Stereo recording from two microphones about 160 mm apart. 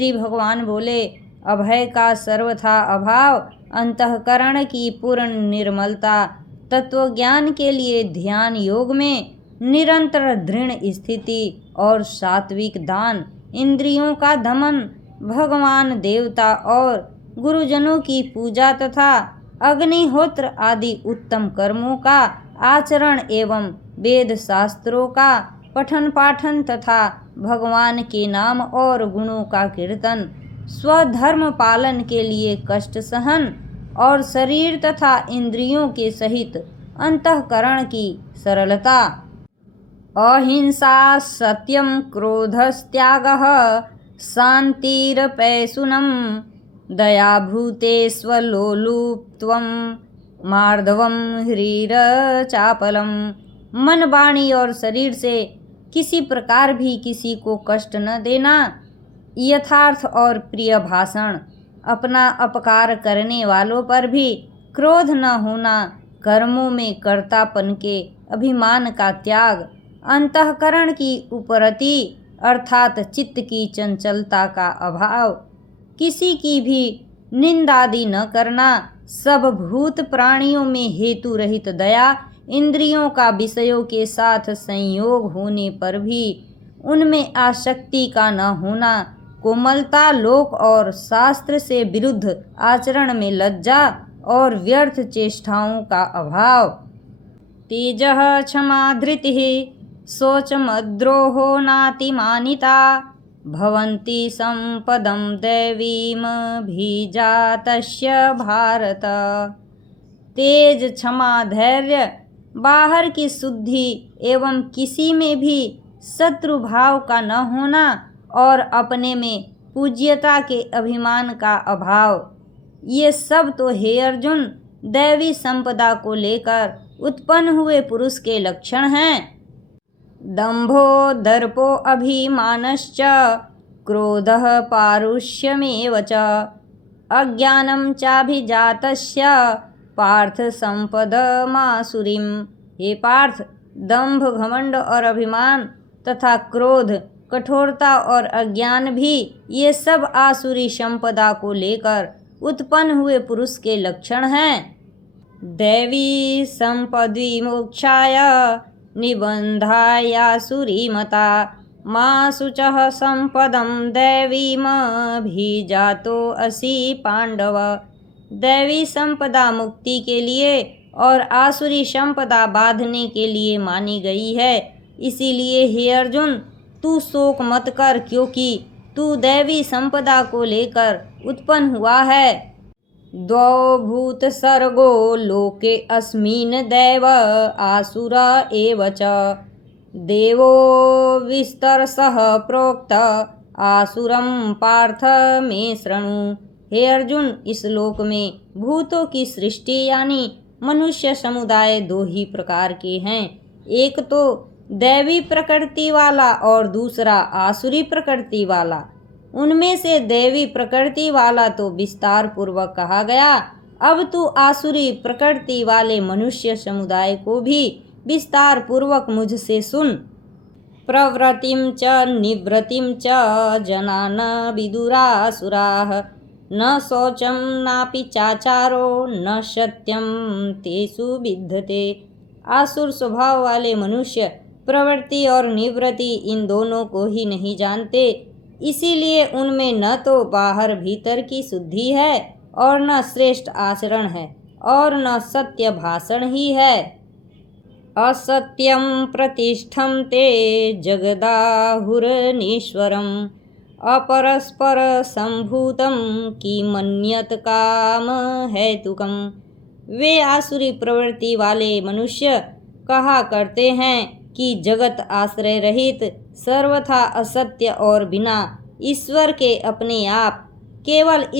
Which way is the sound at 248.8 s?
30° left (ahead or behind).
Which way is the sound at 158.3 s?
30° left (ahead or behind).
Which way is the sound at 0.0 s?
30° left (ahead or behind).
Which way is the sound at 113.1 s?
30° left (ahead or behind).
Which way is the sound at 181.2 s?
30° left (ahead or behind).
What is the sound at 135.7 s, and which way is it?
Music, 30° left (ahead or behind).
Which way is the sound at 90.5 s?
30° left (ahead or behind).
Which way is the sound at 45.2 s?
25° left (ahead or behind).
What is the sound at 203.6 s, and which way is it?
Speech, 30° left (ahead or behind).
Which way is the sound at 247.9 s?
35° left (ahead or behind).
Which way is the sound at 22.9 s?
25° left (ahead or behind).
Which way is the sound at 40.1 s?
25° left (ahead or behind).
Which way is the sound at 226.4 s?
35° left (ahead or behind).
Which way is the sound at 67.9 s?
30° left (ahead or behind).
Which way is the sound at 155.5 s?
30° left (ahead or behind).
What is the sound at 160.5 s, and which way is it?
A woman's voice, 30° left (ahead or behind).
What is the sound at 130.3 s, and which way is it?
A woman's voice, 25° left (ahead or behind).